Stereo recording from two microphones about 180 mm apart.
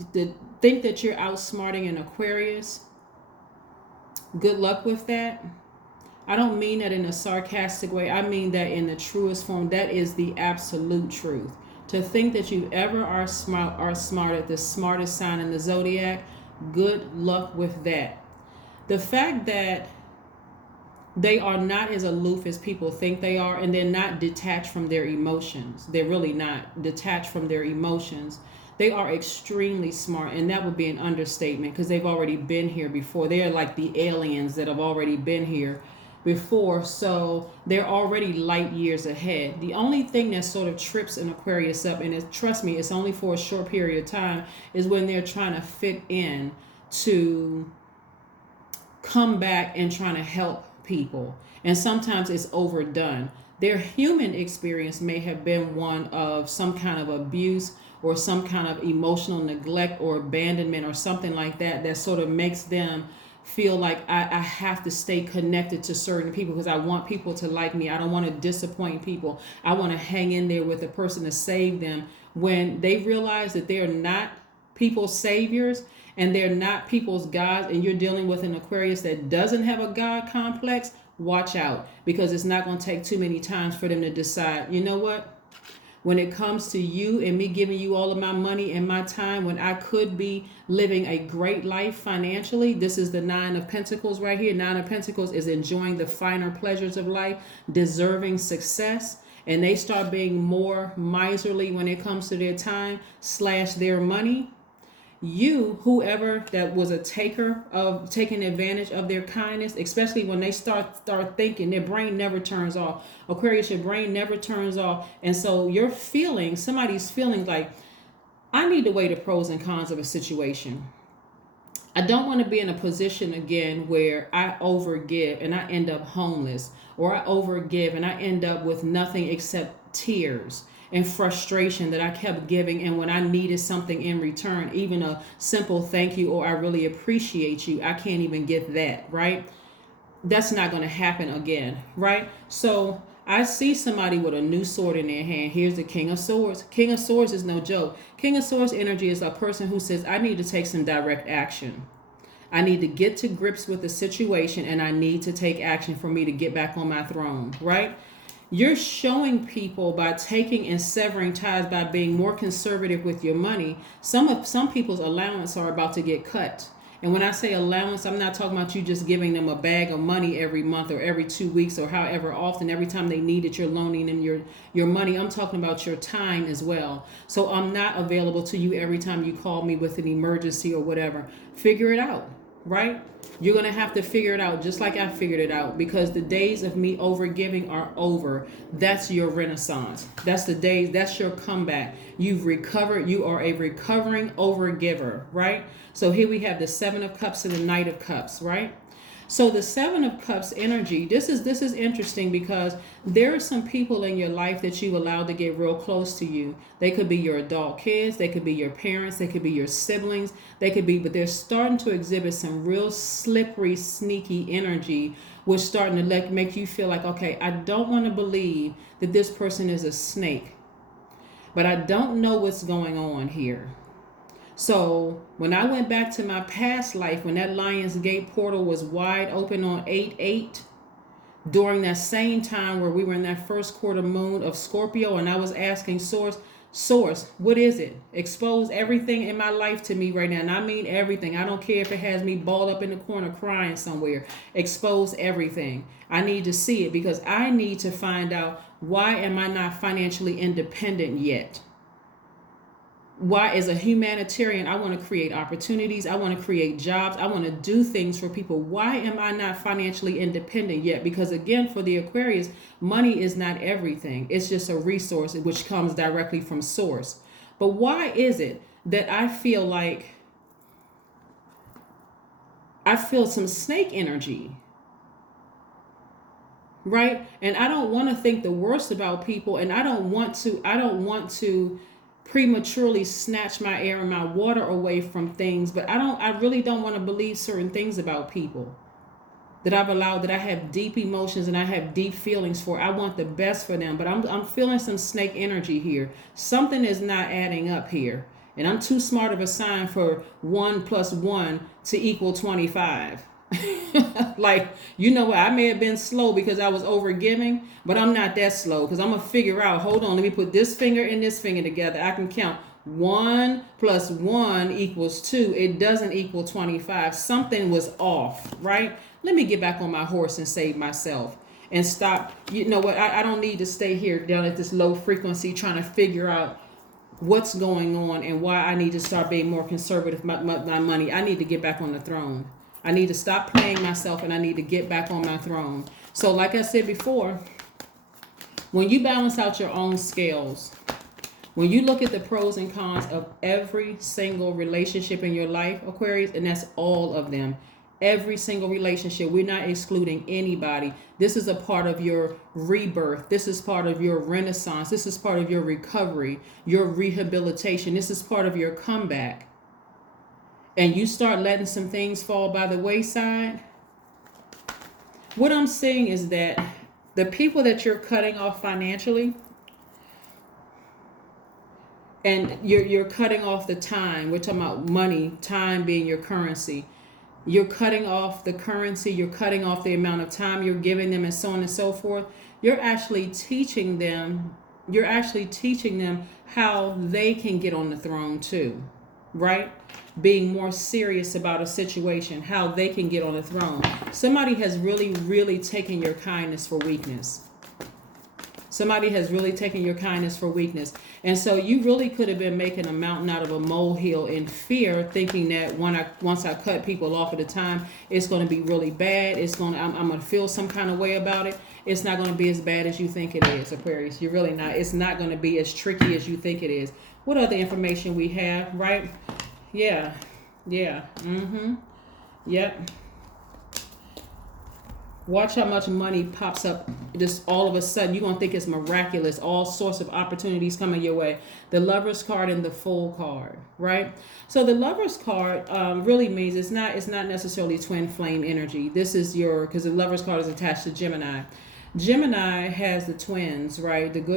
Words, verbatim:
to think that you're outsmarting an Aquarius, good luck with that. I don't mean that in a sarcastic way. I mean that in the truest form. That is the absolute truth. To think that you ever are smart, are smart at the smartest sign in the zodiac, good luck with that. The fact that they are not as aloof as people think they are, and they're not detached from their emotions. They're really not detached from their emotions. They are extremely smart, and that would be an understatement because they've already been here before. They are like the aliens that have already been here before, so they're already light years ahead. The only thing that sort of trips an Aquarius up, and it, trust me, it's only for a short period of time, is when they're trying to fit in to come back and trying to help people, and sometimes it's overdone. Their human experience may have been one of some kind of abuse or some kind of emotional neglect or abandonment or something like that, that sort of makes them feel like I, I have to stay connected to certain people because I want people to like me. I don't want to disappoint people. I want to hang in there with a person to save them. When they realize that they're not people's saviors and they're not people's gods, and you're dealing with an Aquarius that doesn't have a God complex, watch out, because it's not going to take too many times for them to decide, you know what? When it comes to you and me giving you all of my money and my time when I could be living a great life financially, this is the Nine of Pentacles right here. Nine of Pentacles is enjoying the finer pleasures of life, deserving success, and they start being more miserly when it comes to their time slash their money. You, whoever that was a taker of taking advantage of their kindness, especially when they start start thinking, their brain never turns off. Aquarius, your brain never turns off. And so you're feeling, somebody's feeling like, I need to weigh the pros and cons of a situation. I don't want to be in a position again where I overgive and I end up homeless, or I overgive and I end up with nothing except tears and frustration that I kept giving, and when I needed something in return, even a simple thank you or I really appreciate you, I can't even get that, right? That's not going to happen again, right? So I see somebody with a new sword in their hand. Here's the King of Swords. King of Swords is no joke. King of Swords energy is a person who says, I need to take some direct action. I need to get to grips with the situation, and I need to take action for me to get back on my throne, right? You're showing people by taking and severing ties, by being more conservative with your money. Some of some people's allowance are about to get cut. And when I say allowance, I'm not talking about you just giving them a bag of money every month or every two weeks or however often, every time they need it, you're loaning them your, your money. I'm talking about your time as well. So I'm not available to you every time you call me with an emergency or whatever. Figure it out, right? You're going to have to figure it out just like I figured it out, because the days of me overgiving are over. That's your renaissance. That's the days, that's your comeback. You've recovered. You are a recovering overgiver, right? So here we have the Seven of Cups and the Knight of Cups, right? So the Seven of Cups energy, this is this is interesting because there are some people in your life that you allowed to get real close to you. They could be your adult kids, they could be your parents, they could be your siblings, they could be, but they're starting to exhibit some real slippery, sneaky energy, which starting to like make you feel like, okay, I don't want to believe that this person is a snake, but I don't know what's going on here. So when I went back to my past life, when that Lions Gate portal was wide open on eight eight, During that same time where we were in that first quarter moon of Scorpio, and I was asking Source, Source, what is it? Expose everything in my life to me right now. And I mean everything. I don't care if it has me balled up in the corner crying somewhere. Expose everything. I need to see it because I need to find out, why am I not financially independent yet? Why, as a humanitarian, I want to create opportunities. I want to create jobs. I want to do things for people. Why am I not financially independent yet? Because again, for the Aquarius, money is not everything. It's just a resource which comes directly from Source. But why is it that I feel like I feel some snake energy? Right? And I don't want to think the worst about people. And I don't want to, I don't want to prematurely snatch my air and my water away from things, but I don't, I really don't want to believe certain things about people that I've allowed, that I have deep emotions and I have deep feelings for. I want the best for them, but I'm, I'm feeling some snake energy here. Something is not adding up here. And I'm too smart of a sign for one plus one to equal twenty-five. Like, you know what? I may have been slow because I was over giving, but I'm not that slow because I'm going to figure out, hold on, let me put this finger and this finger together. I can count one plus one equals two. It doesn't equal twenty-five. Something was off, right? Let me get back on my horse and save myself and stop. You know what? I, I don't need to stay here down at this low frequency trying to figure out what's going on and why I need to start being more conservative with my, my, my money. I need to get back on the throne. I need to stop playing myself and I need to get back on my throne. So like I said before, when you balance out your own scales, when you look at the pros and cons of every single relationship in your life, Aquarius, and that's all of them, every single relationship, we're not excluding anybody. This is a part of your rebirth. This is part of your renaissance. This is part of your recovery, your rehabilitation. This is part of your comeback. And you start letting some things fall by the wayside. What I'm saying is that the people that you're cutting off financially, and you're you're cutting off the time, we're talking about money, time being your currency. You're cutting off the currency, you're cutting off the amount of time you're giving them and so on and so forth. You're actually teaching them, you're actually teaching them how they can get on the throne too, right? Being more serious about a situation, how they can get on the throne. Somebody has really, really taken your kindness for weakness. Somebody has really taken your kindness for weakness. And so you really could have been making a mountain out of a molehill in fear, thinking that when I, once I cut people off at a time, it's going to be really bad. It's going to, I'm, I'm going to feel some kind of way about it. It's not going to be as bad as you think it is, Aquarius. You're really not. It's not going to be as tricky as you think it is. What other information we have, right? Yeah, yeah, mm-hmm, yep. Watch how much money pops up just all of a sudden. You're going to think it's miraculous. All sorts of opportunities coming your way. The Lover's card and the Fool card, right? So the Lover's card um, really means it's not, it's not necessarily twin flame energy. This is your, because the Lover's card is attached to Gemini. Gemini has the twins, right? The good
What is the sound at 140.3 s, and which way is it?
Speech, 45° right (ahead or behind).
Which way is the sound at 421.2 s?
45° right (ahead or behind).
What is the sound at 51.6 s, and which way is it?
Speech, 40° right (ahead or behind).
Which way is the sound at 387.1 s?
45° right (ahead or behind).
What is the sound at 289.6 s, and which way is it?
Speech, 45° right (ahead or behind).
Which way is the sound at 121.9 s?
40° right (ahead or behind).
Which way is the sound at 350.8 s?
50° right (ahead or behind).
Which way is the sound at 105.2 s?
40° right (ahead or behind).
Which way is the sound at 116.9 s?
45° right (ahead or behind).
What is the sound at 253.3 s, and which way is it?
A woman's voice, 40° right (ahead or behind).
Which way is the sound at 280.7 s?
40° right (ahead or behind).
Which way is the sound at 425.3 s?
50° right (ahead or behind).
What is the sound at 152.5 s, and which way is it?
Speech, 50° right (ahead or behind).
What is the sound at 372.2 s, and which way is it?
Speech, 50° right (ahead or behind).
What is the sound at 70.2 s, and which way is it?
Speech, 45° right (ahead or behind).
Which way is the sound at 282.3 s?
40° right (ahead or behind).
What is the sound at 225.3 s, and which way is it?
Speech, 45° right (ahead or behind).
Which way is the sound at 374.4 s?
45° right (ahead or behind).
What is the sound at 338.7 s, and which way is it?
Speech, 45° right (ahead or behind).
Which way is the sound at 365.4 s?
40° right (ahead or behind).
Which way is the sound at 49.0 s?
40° right (ahead or behind).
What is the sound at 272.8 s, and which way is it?
Speech, 45° right (ahead or behind).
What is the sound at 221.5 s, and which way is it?
Speech, 40° right (ahead or behind).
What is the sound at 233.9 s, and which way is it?
A woman's voice, 45° right (ahead or behind).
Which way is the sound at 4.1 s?
40° right (ahead or behind).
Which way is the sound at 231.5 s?
45° right (ahead or behind).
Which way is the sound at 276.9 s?
45° right (ahead or behind).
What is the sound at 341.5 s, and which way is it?
Speech, 45° right (ahead or behind).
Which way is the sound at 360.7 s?
45° right (ahead or behind).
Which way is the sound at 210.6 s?
40° right (ahead or behind).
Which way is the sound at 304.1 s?
45° right (ahead or behind).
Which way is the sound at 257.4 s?
45° right (ahead or behind).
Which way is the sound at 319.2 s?
45° right (ahead or behind).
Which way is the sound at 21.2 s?
40° right (ahead or behind).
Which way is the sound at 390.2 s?
45° right (ahead or behind).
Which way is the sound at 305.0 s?
40° right (ahead or behind).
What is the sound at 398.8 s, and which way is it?
Speech, 45° right (ahead or behind).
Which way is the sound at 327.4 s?
45° right (ahead or behind).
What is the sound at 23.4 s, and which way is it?
Speech, 40° right (ahead or behind).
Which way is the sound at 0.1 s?
40° right (ahead or behind).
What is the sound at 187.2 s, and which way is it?
Speech, 45° right (ahead or behind).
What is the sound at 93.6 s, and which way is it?
Speech, 50° right (ahead or behind).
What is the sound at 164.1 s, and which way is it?
Speech, 45° right (ahead or behind).